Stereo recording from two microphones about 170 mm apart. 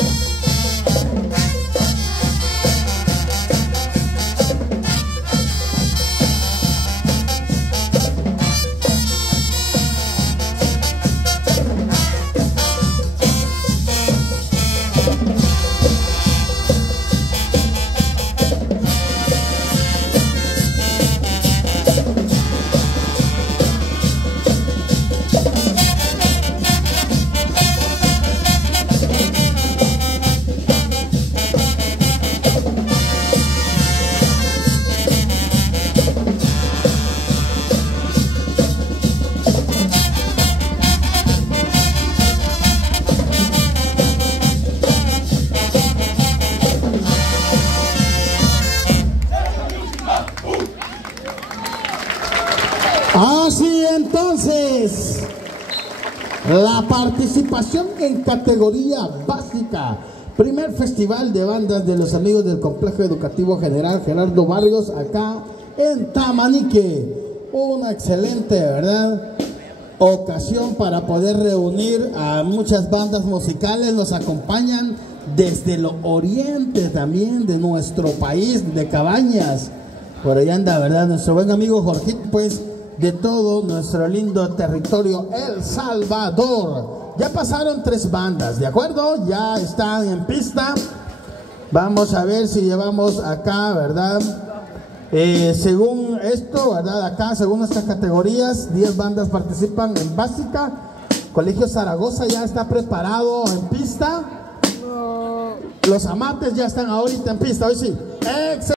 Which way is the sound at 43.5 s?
35° left (ahead or behind).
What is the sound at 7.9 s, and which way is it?
Music, 25° left (ahead or behind).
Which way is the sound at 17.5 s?
35° left (ahead or behind).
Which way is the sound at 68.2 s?
35° right (ahead or behind).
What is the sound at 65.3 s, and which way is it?
A woman's voice, 35° right (ahead or behind).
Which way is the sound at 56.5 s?
35° right (ahead or behind).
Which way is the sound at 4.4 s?
25° left (ahead or behind).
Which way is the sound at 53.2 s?
35° right (ahead or behind).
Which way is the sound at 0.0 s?
25° left (ahead or behind).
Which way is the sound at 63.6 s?
30° right (ahead or behind).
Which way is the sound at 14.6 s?
40° left (ahead or behind).